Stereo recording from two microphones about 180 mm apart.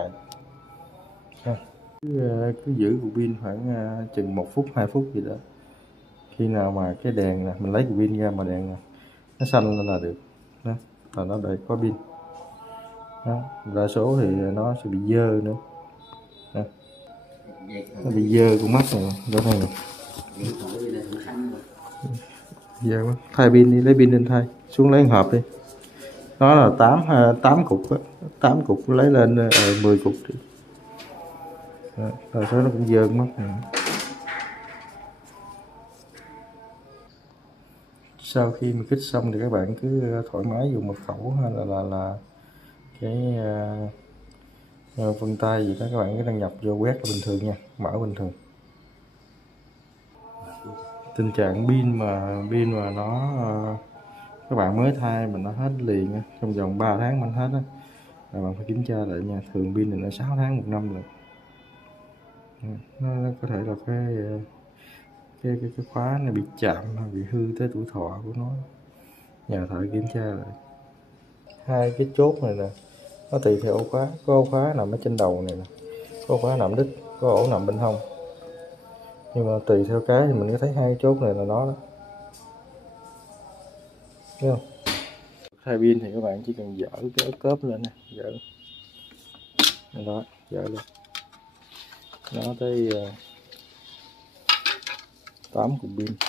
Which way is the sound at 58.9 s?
30° right (ahead or behind).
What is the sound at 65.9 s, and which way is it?
Speech, 35° right (ahead or behind).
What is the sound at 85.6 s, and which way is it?
Speech, 15° right (ahead or behind).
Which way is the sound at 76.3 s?
25° right (ahead or behind).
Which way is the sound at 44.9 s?
30° right (ahead or behind).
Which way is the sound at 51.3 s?
30° right (ahead or behind).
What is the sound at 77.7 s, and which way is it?
Speech, 30° right (ahead or behind).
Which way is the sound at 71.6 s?
20° right (ahead or behind).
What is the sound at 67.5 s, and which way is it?
Speech, 30° right (ahead or behind).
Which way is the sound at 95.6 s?
25° right (ahead or behind).